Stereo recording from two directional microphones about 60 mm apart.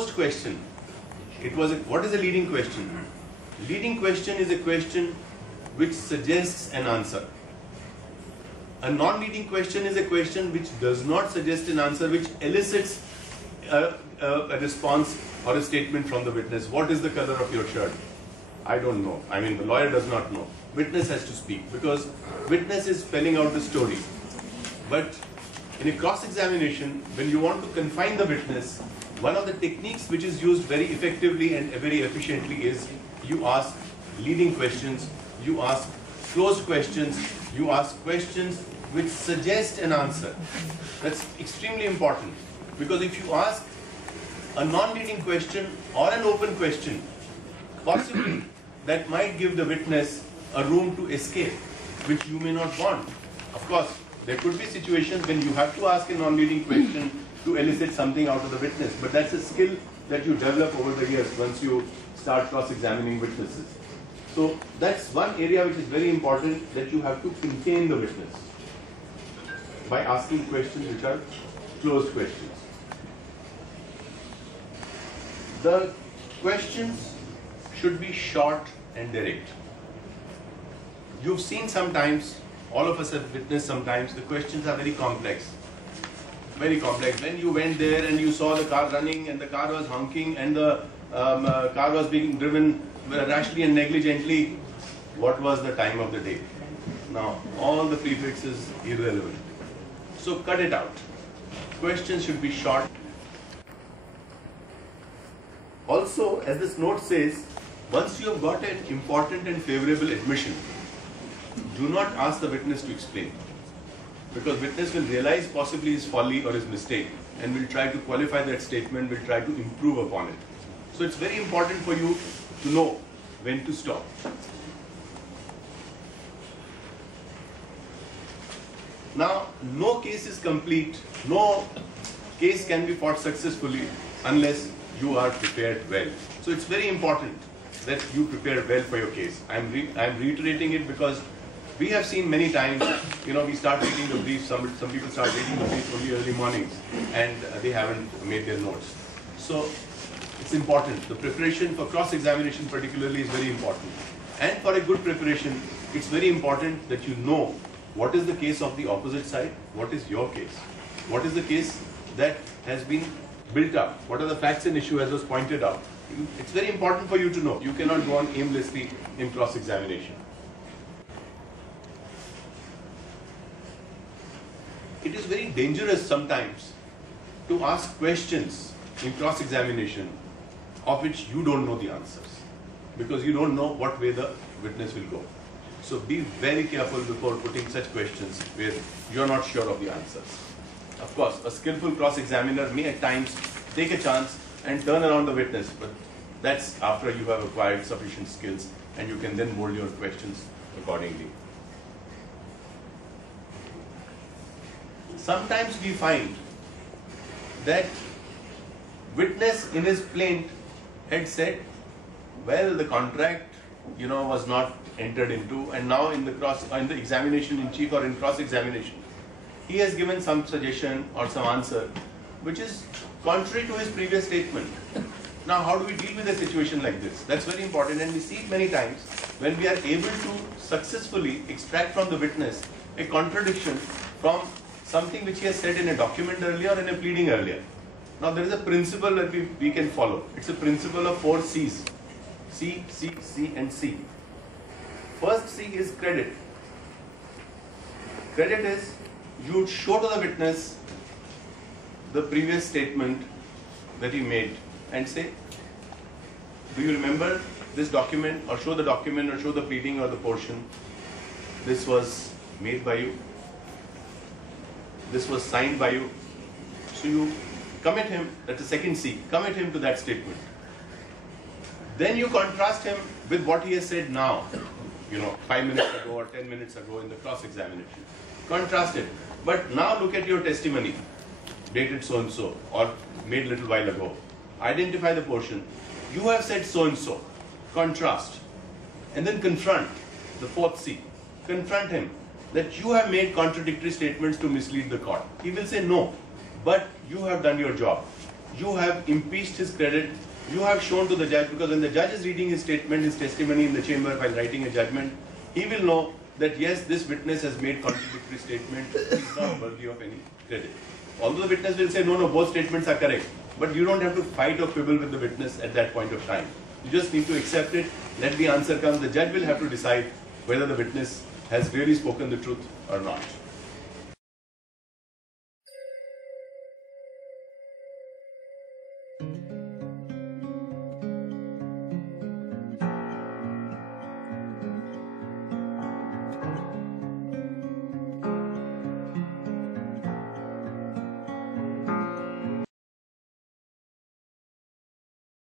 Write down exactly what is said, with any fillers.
question. It was a, what is a leading question? Leading question is a question which suggests an answer. A non-leading question is a question which does not suggest an answer, which elicits a, a, a response or a statement from the witness. What is the color of your shirt? I don't know. I mean, the lawyer does not know. Witness has to speak because witness is spelling out the story. But in a cross-examination, when you want to confine the witness, one of the techniques which is used very effectively and very efficiently is you ask leading questions, you ask closed questions, you ask questions which suggest an answer. That's extremely important, because if you ask a non-leading question or an open question, possibly that might give the witness a room to escape, which you may not want. Of course, there could be situations when you have to ask a non-leading question to elicit something out of the witness, but that's a skill that you develop over the years once you start cross-examining witnesses. So that's one area which is very important, that you have to contain the witness by asking questions which are closed questions. The questions should be short and direct. You've seen sometimes, all of us have witnessed sometimes, the questions are very complex. Very complex. When you went there and you saw the car running and the car was honking and the um, uh, car was being driven rashly and negligently, what was the time of the day? Now, all the prefixes irrelevant. So cut it out. Questions should be short. Also, as this note says, once you have got an important and favorable admission, do not ask the witness to explain, because witness will realize possibly his folly or his mistake and will try to qualify that statement, will try to improve upon it. So it's very important for you to know when to stop. Now, no case is complete, no case can be fought successfully unless you are prepared well. So it's very important that you prepare well for your case. I'm, re I'm reiterating it because we have seen many times, you know, we start reading the briefs, some, some people start reading the briefs only early mornings and uh, they haven't made their notes. So it's important. The preparation for cross-examination particularly is very important. And for a good preparation, it's very important that you know what is the case of the opposite side, what is your case, what is the case that has been built up, what are the facts and issue as was pointed out. It's very important for you to know. You cannot go on aimlessly in cross-examination. It is very dangerous sometimes to ask questions in cross-examination of which you don't know the answers, because you don't know what way the witness will go. So be very careful before putting such questions where you're not sure of the answers. Of course, a skillful cross-examiner may at times take a chance and turn around the witness, but that's after you have acquired sufficient skills and you can then mold your questions accordingly. Sometimes we find that witness in his plaint had said, well, the contract, you know, was not entered into, and now in the cross, in the examination in chief or in cross-examination, he has given some suggestion or some answer which is contrary to his previous statement. Now, how do we deal with a situation like this? That's very important, and we see it many times when we are able to successfully extract from the witness a contradiction from something which he has said in a document earlier or in a pleading earlier. Now, there is a principle that we, we can follow. It's a principle of four C's. C, C, C, and C. First C is credit. Credit is you show to the witness the previous statement that he made and say, do you remember this document, or show the document or show the pleading or the portion. This was made by you. This was signed by you. So you commit him, that's the second C, commit him to that statement. Then you contrast him with what he has said now, you know, five minutes ago or ten minutes ago in the cross-examination. Contrast it. But now look at your testimony, dated so-and-so or made a little while ago. Identify the portion. You have said so-and-so. Contrast. And then confront, the fourth C. Confront him that you have made contradictory statements to mislead the court. He will say no, but you have done your job. You have impeached his credit. You have shown to the judge, because when the judge is reading his statement, his testimony in the chamber while writing a judgment, he will know that yes, this witness has made contradictory statement, he is not worthy of any credit. Although the witness will say, no, no, both statements are correct, but you don't have to fight or quibble with the witness at that point of time. You just need to accept it, let the answer come. The judge will have to decide whether the witness has really spoken the truth or not.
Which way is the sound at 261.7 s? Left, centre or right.
Centre.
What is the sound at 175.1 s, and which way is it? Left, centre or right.
A man's voice, centre.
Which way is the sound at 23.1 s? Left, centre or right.
Centre.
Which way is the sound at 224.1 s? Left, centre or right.
Centre.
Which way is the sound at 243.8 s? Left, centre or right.
Centre.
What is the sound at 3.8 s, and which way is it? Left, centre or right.
A man's voice, centre.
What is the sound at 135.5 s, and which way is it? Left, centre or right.
A man's voice, centre.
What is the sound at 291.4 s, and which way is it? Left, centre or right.
A man's voice, centre.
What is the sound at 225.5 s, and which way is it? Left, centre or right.
A man's voice, centre.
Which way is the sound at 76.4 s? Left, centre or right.
Left.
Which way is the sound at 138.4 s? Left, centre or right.
Centre.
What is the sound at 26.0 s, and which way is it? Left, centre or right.
Speech, centre.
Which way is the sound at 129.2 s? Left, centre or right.
Centre.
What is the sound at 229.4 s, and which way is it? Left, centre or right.
A man's voice, centre.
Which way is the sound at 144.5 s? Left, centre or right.
Centre.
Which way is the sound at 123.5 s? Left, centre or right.
Centre.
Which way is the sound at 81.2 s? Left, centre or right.
Centre.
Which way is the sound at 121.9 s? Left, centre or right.
Centre.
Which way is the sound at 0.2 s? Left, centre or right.
Centre.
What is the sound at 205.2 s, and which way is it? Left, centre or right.
A man's voice, centre.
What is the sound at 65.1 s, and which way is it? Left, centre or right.
Speech, left.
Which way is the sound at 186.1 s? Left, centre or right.
Centre.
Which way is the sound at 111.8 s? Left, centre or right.
Centre.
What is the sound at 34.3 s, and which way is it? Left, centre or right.
Speech, centre.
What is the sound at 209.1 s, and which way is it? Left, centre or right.
A man's voice, centre.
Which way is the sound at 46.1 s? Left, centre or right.
Centre.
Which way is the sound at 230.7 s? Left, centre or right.
Centre.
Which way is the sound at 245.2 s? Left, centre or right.
Centre.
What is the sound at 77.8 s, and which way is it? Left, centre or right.
A man's voice, centre.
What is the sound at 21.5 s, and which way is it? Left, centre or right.
A man's voice, centre.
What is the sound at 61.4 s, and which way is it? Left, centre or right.
Speech, left.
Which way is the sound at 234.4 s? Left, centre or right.
Right.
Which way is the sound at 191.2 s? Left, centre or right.
Centre.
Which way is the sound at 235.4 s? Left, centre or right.
Centre.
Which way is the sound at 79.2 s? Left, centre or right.
Centre.